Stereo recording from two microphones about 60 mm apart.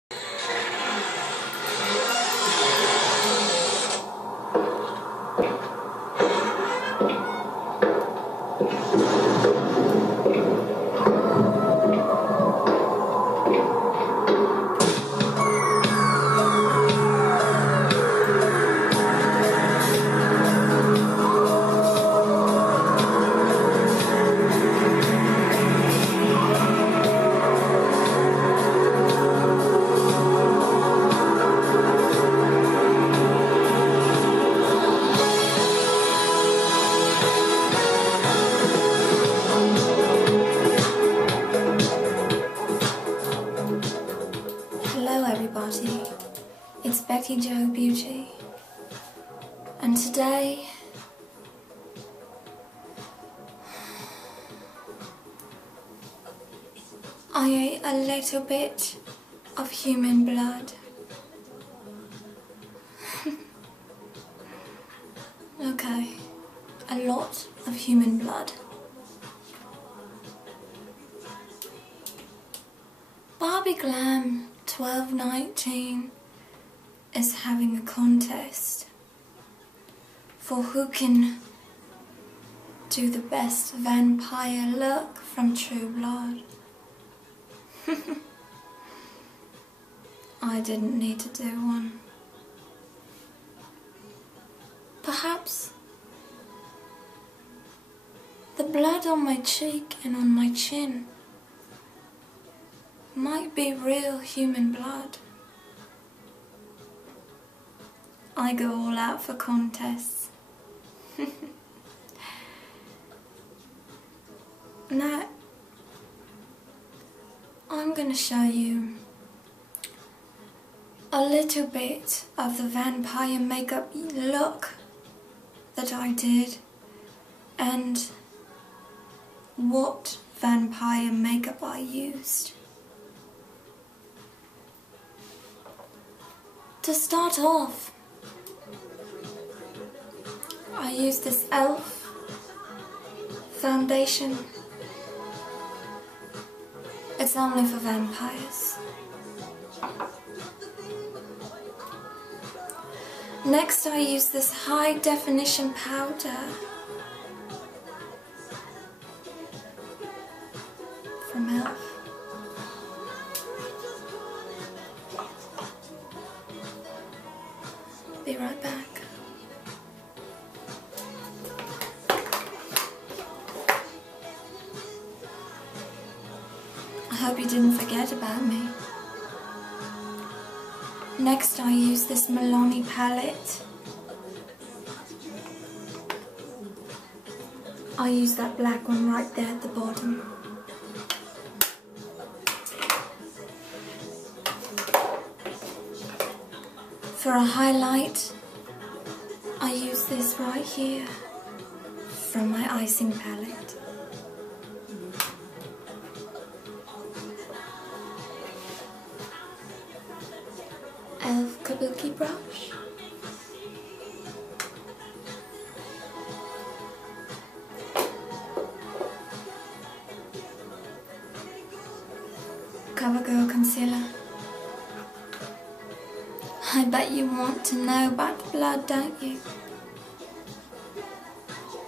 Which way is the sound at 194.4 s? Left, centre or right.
Right.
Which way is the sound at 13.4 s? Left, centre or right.
Centre.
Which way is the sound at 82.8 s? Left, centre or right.
Centre.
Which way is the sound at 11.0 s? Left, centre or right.
Left.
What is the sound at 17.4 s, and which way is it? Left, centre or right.
Music, centre.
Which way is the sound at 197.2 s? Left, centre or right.
Centre.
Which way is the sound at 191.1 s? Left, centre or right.
Centre.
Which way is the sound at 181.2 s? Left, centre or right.
Centre.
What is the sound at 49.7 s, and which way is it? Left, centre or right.
Music, centre.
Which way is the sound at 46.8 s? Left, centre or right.
Centre.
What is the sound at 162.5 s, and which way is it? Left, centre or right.
Music, centre.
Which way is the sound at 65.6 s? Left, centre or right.
Centre.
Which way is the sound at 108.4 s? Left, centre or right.
Centre.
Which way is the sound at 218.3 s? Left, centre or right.
Centre.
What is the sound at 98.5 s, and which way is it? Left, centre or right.
Speech, centre.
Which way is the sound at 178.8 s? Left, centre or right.
Centre.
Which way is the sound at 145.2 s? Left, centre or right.
Centre.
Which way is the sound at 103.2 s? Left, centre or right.
Centre.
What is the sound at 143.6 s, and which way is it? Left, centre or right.
Speech, centre.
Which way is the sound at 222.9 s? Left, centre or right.
Centre.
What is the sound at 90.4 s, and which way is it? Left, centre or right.
Speech, centre.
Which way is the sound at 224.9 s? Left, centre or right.
Centre.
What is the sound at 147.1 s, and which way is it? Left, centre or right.
A woman's voice, centre.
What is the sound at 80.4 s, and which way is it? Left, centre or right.
Speech, centre.